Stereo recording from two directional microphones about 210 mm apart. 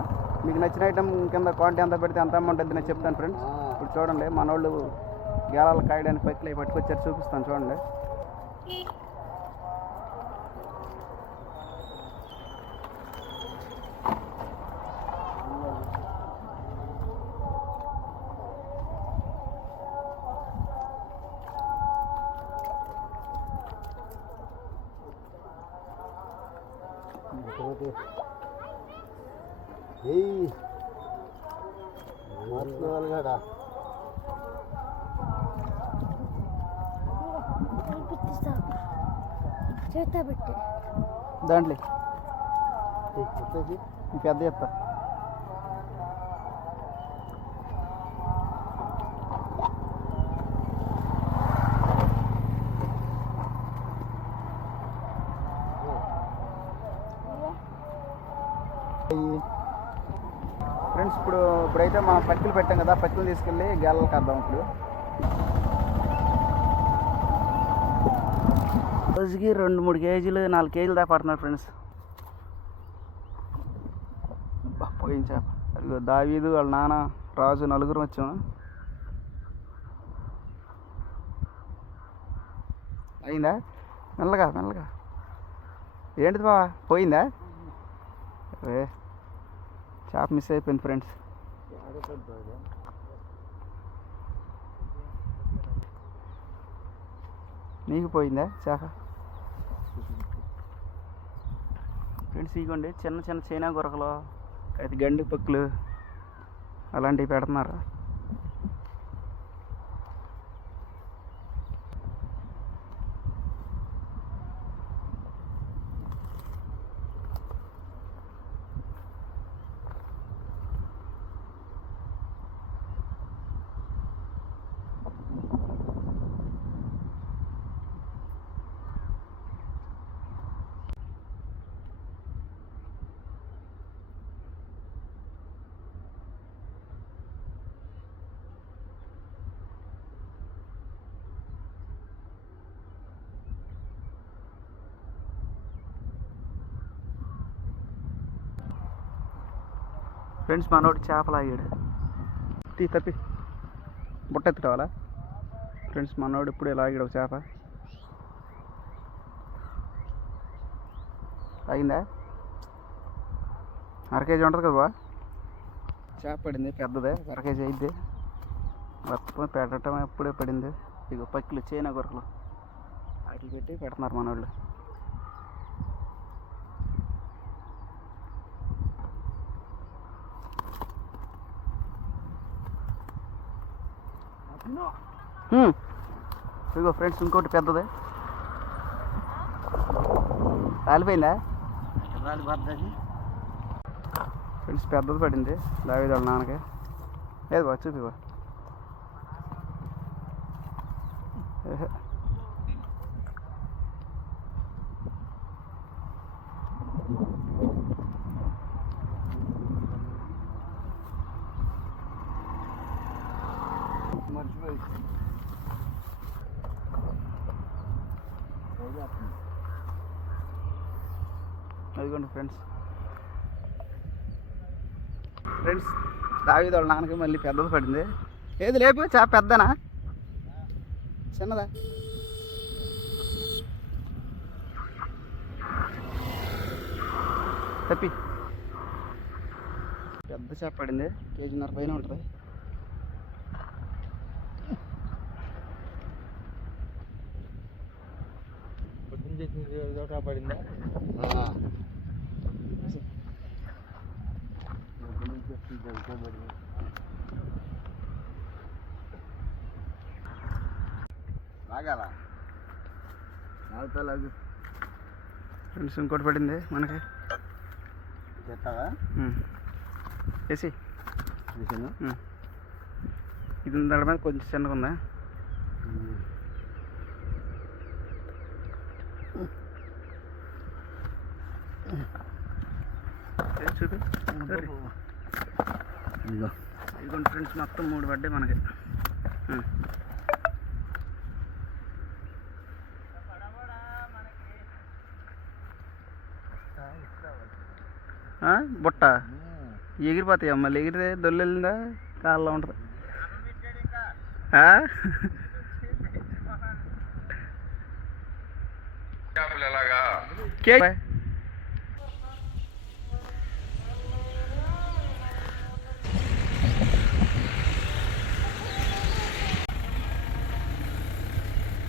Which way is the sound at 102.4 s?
10° right (ahead or behind).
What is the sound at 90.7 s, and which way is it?
Speech, 10° right (ahead or behind).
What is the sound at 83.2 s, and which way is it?
Speech, 20° right (ahead or behind).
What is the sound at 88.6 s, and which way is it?
Speech, 25° left (ahead or behind).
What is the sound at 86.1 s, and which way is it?
Speech, 20° right (ahead or behind).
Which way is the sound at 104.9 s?
25° right (ahead or behind).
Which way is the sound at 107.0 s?
15° right (ahead or behind).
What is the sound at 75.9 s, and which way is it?
Speech, 20° right (ahead or behind).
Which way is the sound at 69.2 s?
25° right (ahead or behind).